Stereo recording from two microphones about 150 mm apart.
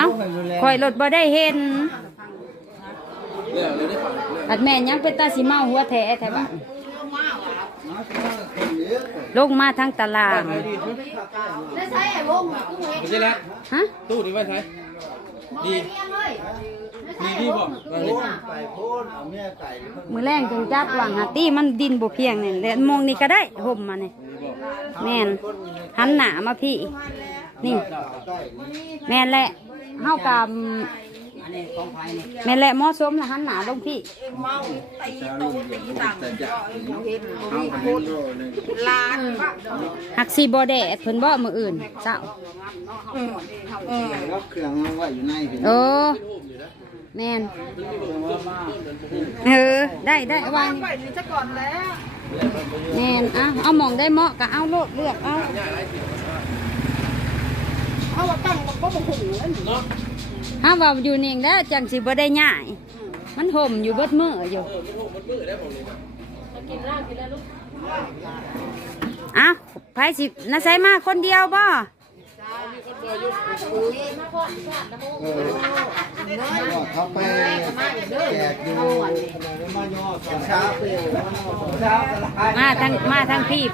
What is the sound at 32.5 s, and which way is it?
A woman's voice, 15° left (ahead or behind).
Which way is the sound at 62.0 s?
5° left (ahead or behind).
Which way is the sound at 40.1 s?
25° left (ahead or behind).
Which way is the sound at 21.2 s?
5° left (ahead or behind).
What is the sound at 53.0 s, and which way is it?
A woman's voice, 30° left (ahead or behind).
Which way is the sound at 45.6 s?
30° left (ahead or behind).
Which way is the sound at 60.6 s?
30° left (ahead or behind).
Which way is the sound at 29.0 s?
15° left (ahead or behind).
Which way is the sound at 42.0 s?
25° left (ahead or behind).